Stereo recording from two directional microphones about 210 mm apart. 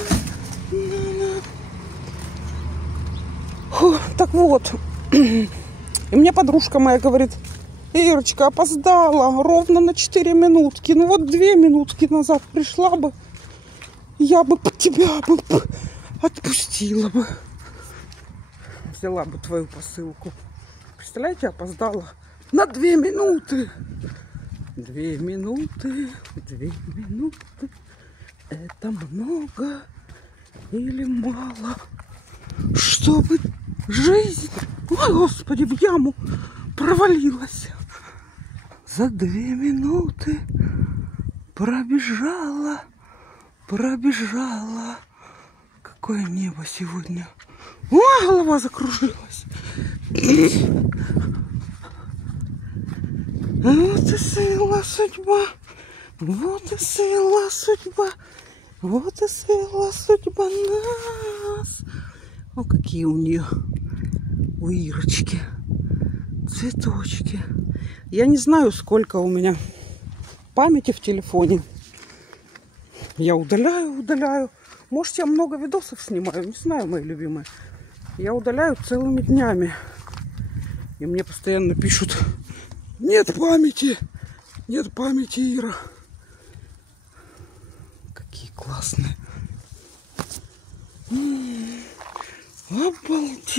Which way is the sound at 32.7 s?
40° left (ahead or behind).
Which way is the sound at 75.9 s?
20° left (ahead or behind).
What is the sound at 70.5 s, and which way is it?
Speech, 25° right (ahead or behind).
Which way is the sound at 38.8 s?
15° right (ahead or behind).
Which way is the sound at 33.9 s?
5° left (ahead or behind).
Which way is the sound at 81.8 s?
45° left (ahead or behind).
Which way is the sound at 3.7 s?
10° right (ahead or behind).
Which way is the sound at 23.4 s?
20° left (ahead or behind).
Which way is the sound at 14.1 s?
20° right (ahead or behind).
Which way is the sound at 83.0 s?
15° left (ahead or behind).